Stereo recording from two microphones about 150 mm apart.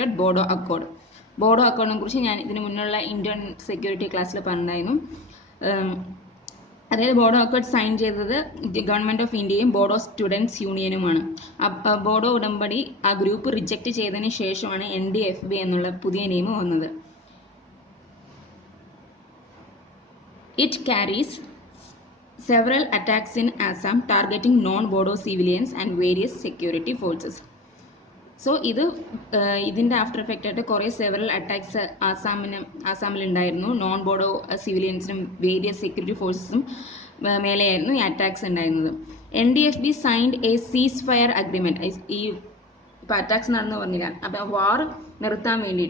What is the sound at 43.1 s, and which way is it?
A woman's voice, 25° left (ahead or behind).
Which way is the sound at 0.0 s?
45° left (ahead or behind).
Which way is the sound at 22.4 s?
50° left (ahead or behind).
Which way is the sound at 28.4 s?
50° left (ahead or behind).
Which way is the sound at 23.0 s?
50° left (ahead or behind).